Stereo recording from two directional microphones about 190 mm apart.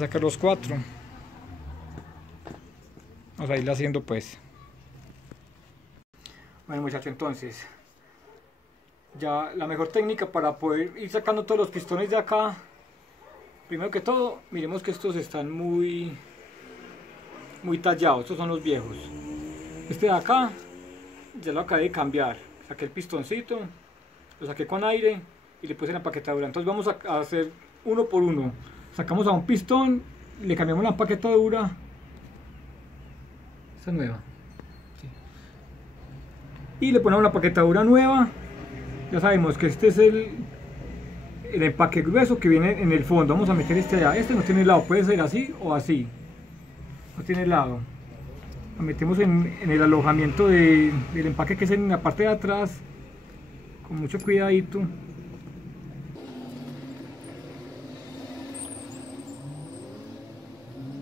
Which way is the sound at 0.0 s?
Centre (ahead or behind).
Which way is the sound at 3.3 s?
Centre (ahead or behind).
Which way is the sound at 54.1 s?
20° right (ahead or behind).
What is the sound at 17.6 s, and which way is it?
Speech, 30° right (ahead or behind).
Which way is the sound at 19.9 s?
30° right (ahead or behind).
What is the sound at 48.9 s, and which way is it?
Speech, 10° right (ahead or behind).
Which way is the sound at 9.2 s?
15° right (ahead or behind).